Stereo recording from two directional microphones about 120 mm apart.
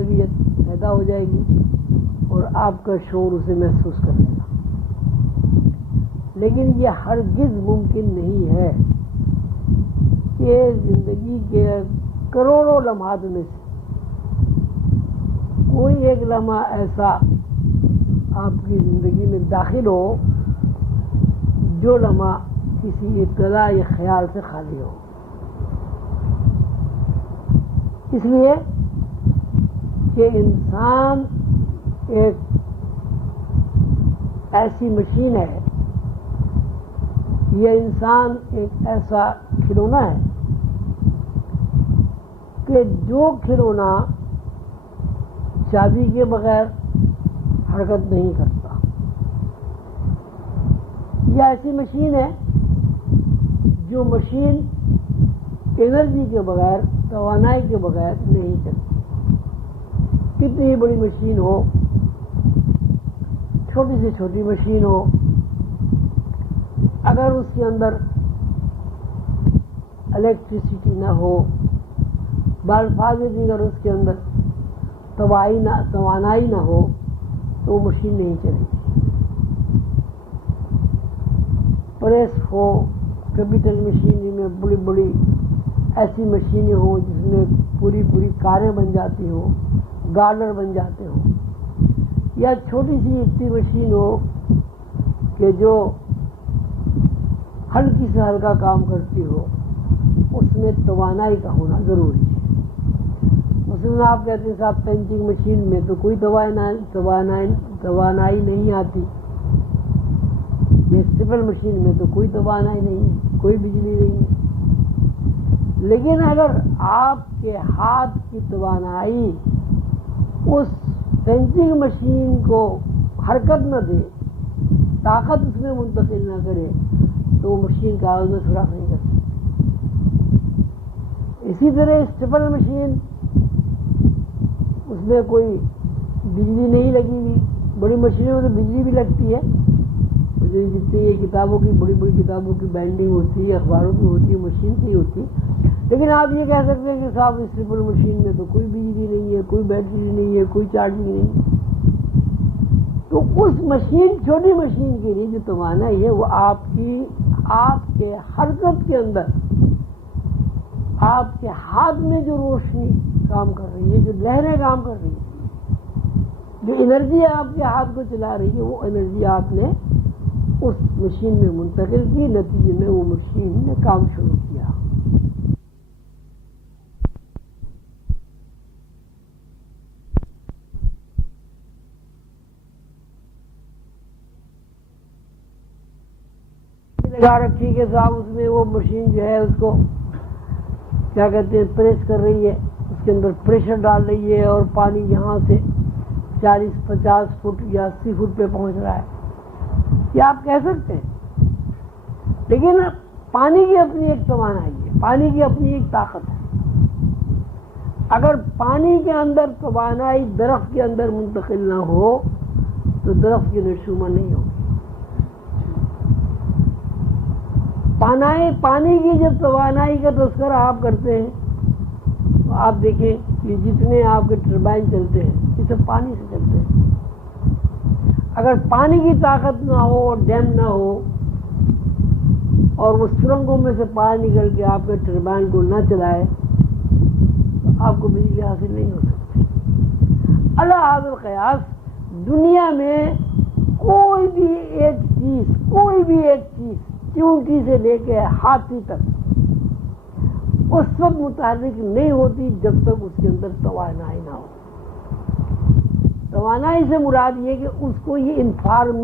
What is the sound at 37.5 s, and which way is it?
Speech, 30° left (ahead or behind).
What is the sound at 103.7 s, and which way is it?
A man's voice, 30° left (ahead or behind).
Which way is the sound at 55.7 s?
25° left (ahead or behind).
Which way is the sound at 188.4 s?
20° left (ahead or behind).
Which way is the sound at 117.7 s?
35° left (ahead or behind).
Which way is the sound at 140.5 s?
30° left (ahead or behind).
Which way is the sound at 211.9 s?
25° left (ahead or behind).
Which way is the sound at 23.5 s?
25° left (ahead or behind).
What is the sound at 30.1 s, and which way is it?
Speech, 30° left (ahead or behind).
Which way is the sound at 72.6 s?
30° left (ahead or behind).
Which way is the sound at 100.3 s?
35° left (ahead or behind).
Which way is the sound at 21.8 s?
30° left (ahead or behind).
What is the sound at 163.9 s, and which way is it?
Speech, 30° left (ahead or behind).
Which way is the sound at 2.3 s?
30° left (ahead or behind).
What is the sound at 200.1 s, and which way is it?
A man's voice, 15° left (ahead or behind).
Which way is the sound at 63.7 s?
30° left (ahead or behind).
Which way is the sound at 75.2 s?
30° left (ahead or behind).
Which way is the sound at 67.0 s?
30° left (ahead or behind).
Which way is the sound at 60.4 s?
30° left (ahead or behind).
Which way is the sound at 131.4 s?
30° left (ahead or behind).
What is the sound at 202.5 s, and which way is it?
A man's voice, 20° left (ahead or behind).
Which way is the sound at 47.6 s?
30° left (ahead or behind).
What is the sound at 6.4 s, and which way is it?
A woman's voice, 30° left (ahead or behind).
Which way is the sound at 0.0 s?
30° left (ahead or behind).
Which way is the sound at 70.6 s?
30° left (ahead or behind).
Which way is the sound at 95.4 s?
30° left (ahead or behind).